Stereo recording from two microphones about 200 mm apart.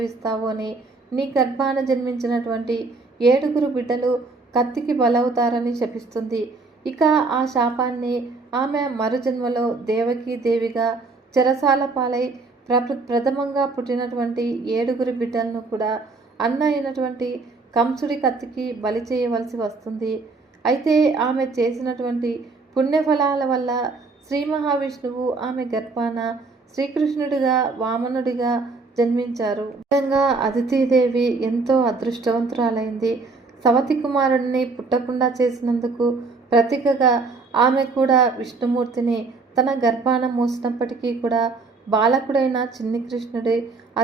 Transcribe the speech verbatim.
ఇస్తావు అని నీ గర్భాన జన్మించినటువంటి ఏడుగురు బిడ్డలు కత్తికి బలవుతారని శపిస్తుంది. ఇక ఆ శాపాన్ని ఆమె మరుజన్మలో దేవకీ దేవిగా చెరసాల పాలై ప్ర ప్రథమంగా పుట్టినటువంటి ఏడుగురు బిడ్డలను కూడా అన్న అయినటువంటి కంసుడి కత్తికి బలి చేయవలసి వస్తుంది. అయితే ఆమె చేసినటువంటి పుణ్యఫలాల వల్ల శ్రీ మహావిష్ణువు ఆమె గర్భాన శ్రీకృష్ణుడిగా వామనుడిగా జన్మించారు. విధంగా అదితిదేవి ఎంతో అదృష్టవంతురాలైంది. సవతి కుమారుడిని పుట్టకుండా చేసినందుకు ప్రతీకగా ఆమె కూడా విష్ణుమూర్తిని తన గర్భాన మోసినప్పటికీ కూడా బాలకుడైన చిన్ని కృష్ణుడి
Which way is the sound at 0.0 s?
15° right (ahead or behind).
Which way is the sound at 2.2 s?
20° right (ahead or behind).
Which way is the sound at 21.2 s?
15° right (ahead or behind).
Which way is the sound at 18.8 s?
15° right (ahead or behind).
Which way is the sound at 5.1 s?
15° right (ahead or behind).